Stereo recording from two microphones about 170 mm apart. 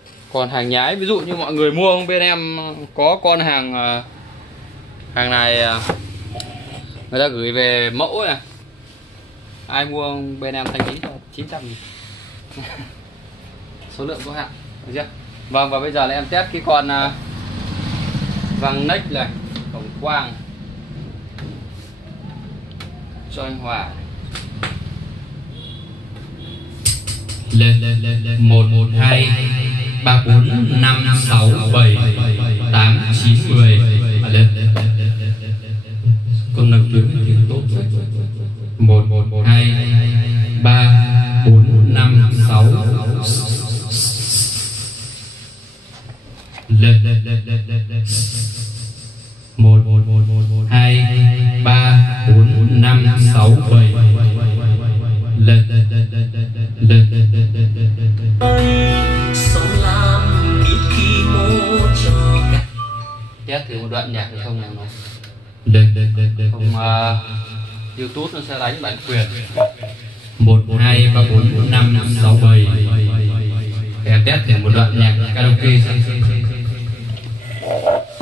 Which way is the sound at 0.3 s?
25° left (ahead or behind).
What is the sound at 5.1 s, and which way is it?
Speech, 45° left (ahead or behind).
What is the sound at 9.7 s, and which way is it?
A man's voice, 35° left (ahead or behind).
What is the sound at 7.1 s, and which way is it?
A man's voice, 30° left (ahead or behind).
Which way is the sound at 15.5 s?
40° left (ahead or behind).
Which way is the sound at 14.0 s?
30° left (ahead or behind).